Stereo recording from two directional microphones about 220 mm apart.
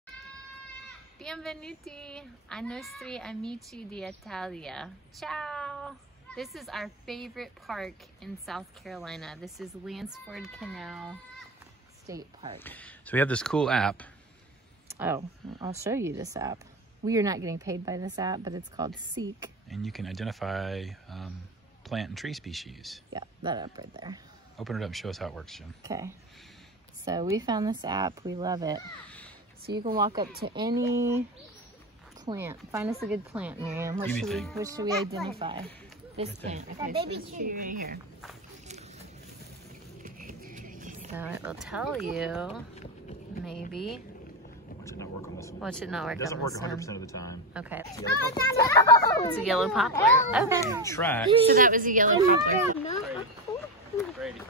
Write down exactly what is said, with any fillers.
Benvenuti ai nostri amici d'Italia. Ciao! This is our favorite park in South Carolina. This is Lansford Canal State Park. So we have this cool app. Oh, I'll show you this app. We are not getting paid by this app, but it's called Seek. And you can identify um, plant and tree species. Yeah, that app right there. Open it up and show us how it works, Jim. Okay. So we found this app. We love it. So you can walk up to any plant. Find us a good plant, Miriam. What should we, what should we identify? This right plant. Okay, that baby so tree right here. So it will tell you, maybe. Watch it not work on this one. Watch it not work on this one. It doesn't work one hundred percent of the time. Okay. It's a yellow poplar. It's a yellow poplar. Okay. Track. So that was a yellow poplar.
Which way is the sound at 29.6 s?
45° right (ahead or behind).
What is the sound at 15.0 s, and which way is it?
Speech, 10° right (ahead or behind).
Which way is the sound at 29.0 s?
5° left (ahead or behind).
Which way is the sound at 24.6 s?
Centre (ahead or behind).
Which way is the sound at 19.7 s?
Centre (ahead or behind).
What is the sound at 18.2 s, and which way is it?
Speech, 15° right (ahead or behind).